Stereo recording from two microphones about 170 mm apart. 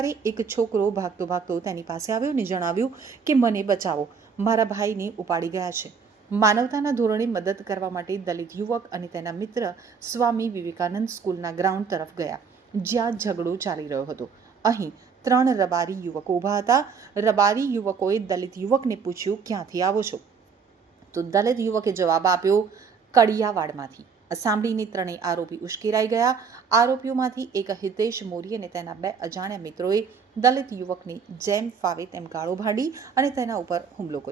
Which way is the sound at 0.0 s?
15° right (ahead or behind).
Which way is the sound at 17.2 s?
15° right (ahead or behind).